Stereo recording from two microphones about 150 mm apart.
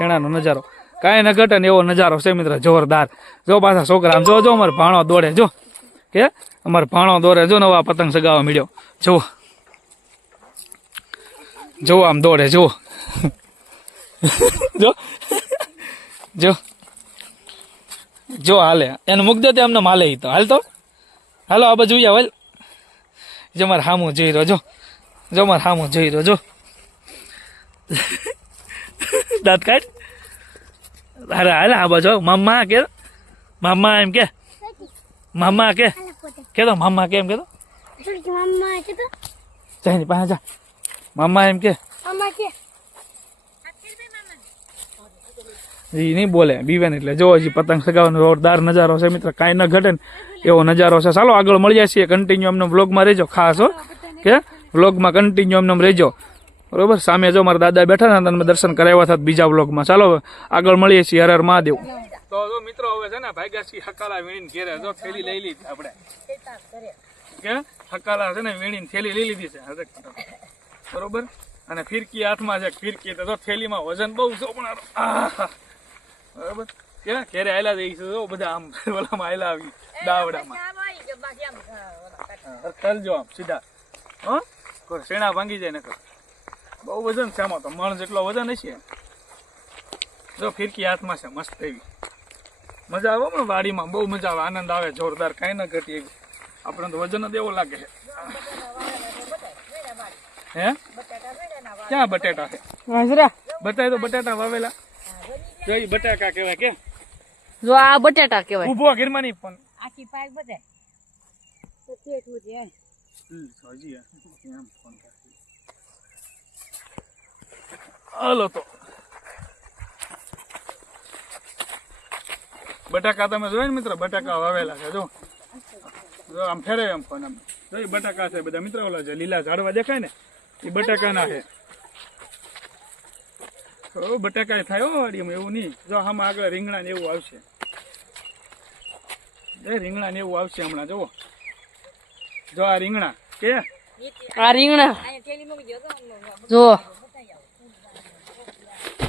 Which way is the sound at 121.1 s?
25° right (ahead or behind).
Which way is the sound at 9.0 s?
10° right (ahead or behind).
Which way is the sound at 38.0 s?
60° left (ahead or behind).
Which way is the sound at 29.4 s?
15° right (ahead or behind).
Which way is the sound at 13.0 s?
35° right (ahead or behind).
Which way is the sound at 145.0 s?
90° left.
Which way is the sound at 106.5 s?
55° right (ahead or behind).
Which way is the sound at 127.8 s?
90° right.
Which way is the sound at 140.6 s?
45° right (ahead or behind).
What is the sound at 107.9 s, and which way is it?
Speech, 20° right (ahead or behind).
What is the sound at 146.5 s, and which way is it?
Speech, centre (ahead or behind).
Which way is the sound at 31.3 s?
15° right (ahead or behind).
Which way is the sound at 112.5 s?
40° left (ahead or behind).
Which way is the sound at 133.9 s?
90° right.